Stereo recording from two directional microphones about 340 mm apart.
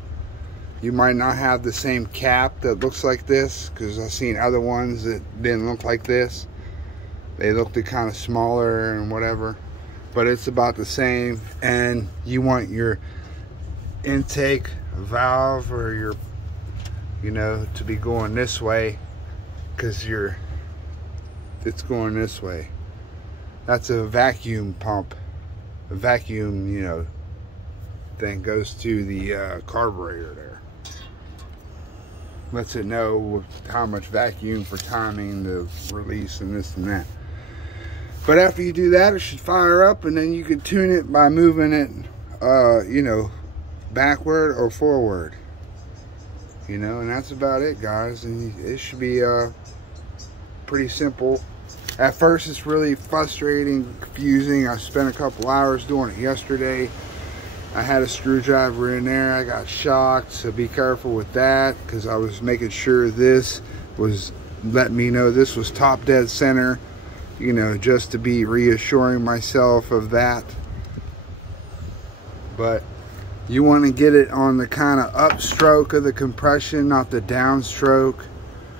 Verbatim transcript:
You might not have the same cap that looks like this, because I've seen other ones that didn't look like this. They looked kind of smaller and whatever, but it's about the same. And you want your intake valve or your, you know, to be going this way, because you're, it's going this way. That's a vacuum pump. A vacuum, you know, thing goes to the uh, carburetor there. Lets it know how much vacuum for timing the release and this and that. But after you do that, it should fire up, and then you can tune it by moving it, uh, you know, backward or forward. You know, and that's about it, guys. And it should be uh, pretty simple. At first, it's really frustrating, confusing. I spent a couple hours doing it yesterday. I had a screwdriver in there. I got shocked, so be careful with that, because I was making sure this was letting me know this was top dead center, you know, just to be reassuring myself of that. But you want to get it on the kind of upstroke of the compression, not the downstroke.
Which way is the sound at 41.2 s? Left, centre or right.
Left.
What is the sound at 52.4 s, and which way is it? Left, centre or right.
Speech, centre.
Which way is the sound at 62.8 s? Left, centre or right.
Left.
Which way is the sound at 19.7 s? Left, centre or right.
Centre.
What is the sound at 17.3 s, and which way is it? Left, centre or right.
Speech, centre.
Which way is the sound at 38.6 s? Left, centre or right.
Centre.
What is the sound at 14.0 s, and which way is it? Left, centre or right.
Speech, centre.